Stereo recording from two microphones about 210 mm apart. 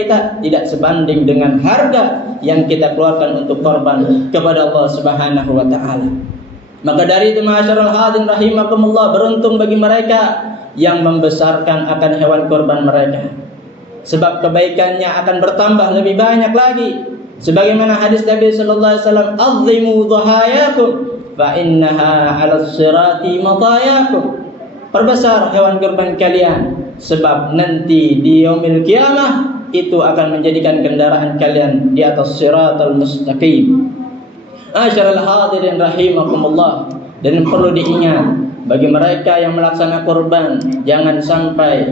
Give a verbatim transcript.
kita tidak sebanding dengan harga yang kita keluarkan untuk korban kepada Allah Subhanahu wa taala. Maka dari itu ma'asyiral hadirin rahimakumullah, beruntung bagi mereka yang membesarkan akan hewan korban mereka, sebab kebaikannya akan bertambah lebih banyak lagi. Sebagaimana hadis Nabi sallallahu alaihi wasallam, "Azzimu dhahayakum fa innaha 'ala sirati matayakum." Perbesar hewan kurban kalian, sebab nanti di yaumil qiyamah itu akan menjadikan kendaraan kalian di atas siratal mustaqim. Ma'asyiral hadirin rahimakumullah, dan perlu diingat bagi mereka yang melaksanakan kurban, jangan sampai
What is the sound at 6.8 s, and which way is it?
A man's voice, 25° right (ahead or behind).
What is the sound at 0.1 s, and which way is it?
A man's voice, 25° right (ahead or behind).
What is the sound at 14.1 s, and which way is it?
A man's voice, 30° right (ahead or behind).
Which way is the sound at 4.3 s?
25° right (ahead or behind).